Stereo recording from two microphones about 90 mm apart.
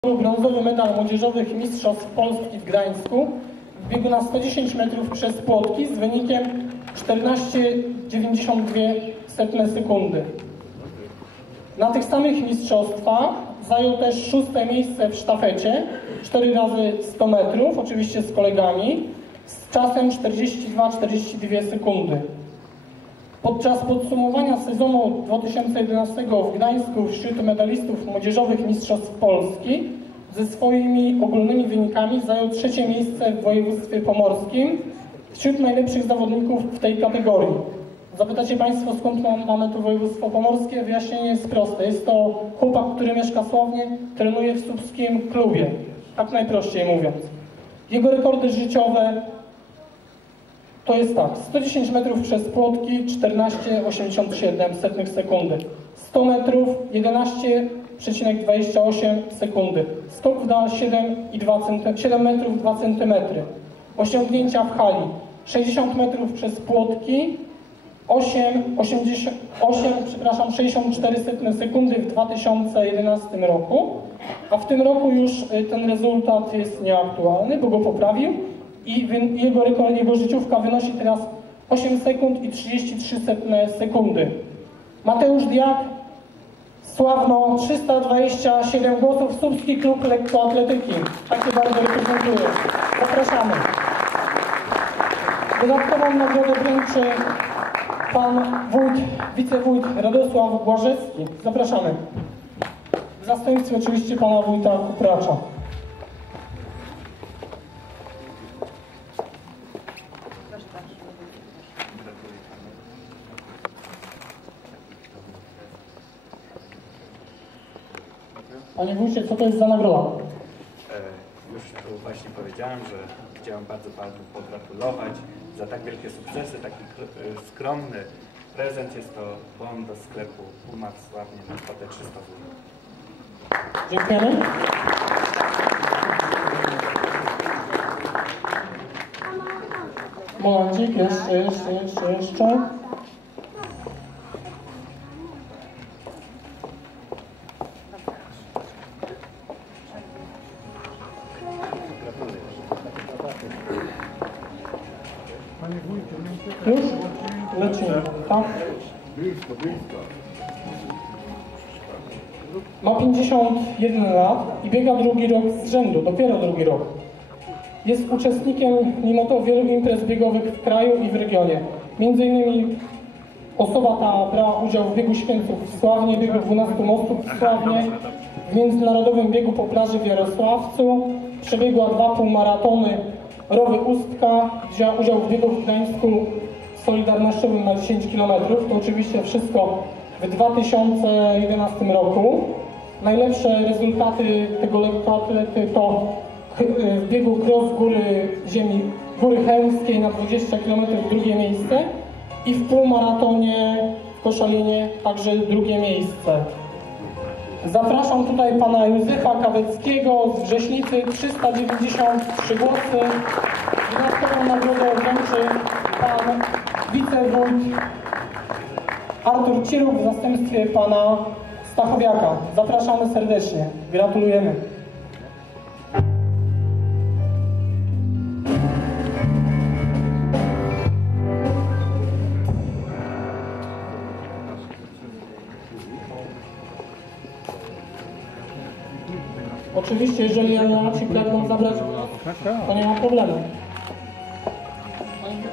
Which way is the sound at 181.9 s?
30° left (ahead or behind).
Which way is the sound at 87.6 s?
25° left (ahead or behind).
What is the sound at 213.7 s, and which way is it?
Applause, 30° left (ahead or behind).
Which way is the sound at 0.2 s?
25° left (ahead or behind).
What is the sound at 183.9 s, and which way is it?
A woman's voice, 30° left (ahead or behind).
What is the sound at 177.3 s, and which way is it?
A man's voice, 35° left (ahead or behind).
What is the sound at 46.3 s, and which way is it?
A woman's voice, 25° left (ahead or behind).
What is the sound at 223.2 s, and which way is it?
A man's voice, 25° left (ahead or behind).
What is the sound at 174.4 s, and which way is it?
A man's voice, 25° left (ahead or behind).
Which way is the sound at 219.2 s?
20° left (ahead or behind).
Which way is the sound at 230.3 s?
25° left (ahead or behind).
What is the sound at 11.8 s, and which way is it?
A woman's voice, 25° left (ahead or behind).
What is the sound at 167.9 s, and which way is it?
A man's voice, 30° left (ahead or behind).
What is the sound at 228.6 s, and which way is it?
Music, 20° right (ahead or behind).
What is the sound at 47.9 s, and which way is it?
A woman's voice, 25° left (ahead or behind).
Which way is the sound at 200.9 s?
40° left (ahead or behind).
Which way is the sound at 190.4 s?
30° left (ahead or behind).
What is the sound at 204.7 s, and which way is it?
A woman's voice, 25° left (ahead or behind).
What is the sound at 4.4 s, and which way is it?
A woman's voice, 25° left (ahead or behind).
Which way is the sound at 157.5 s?
25° left (ahead or behind).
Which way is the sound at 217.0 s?
20° left (ahead or behind).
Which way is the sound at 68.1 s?
25° left (ahead or behind).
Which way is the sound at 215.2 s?
20° left (ahead or behind).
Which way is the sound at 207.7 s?
20° left (ahead or behind).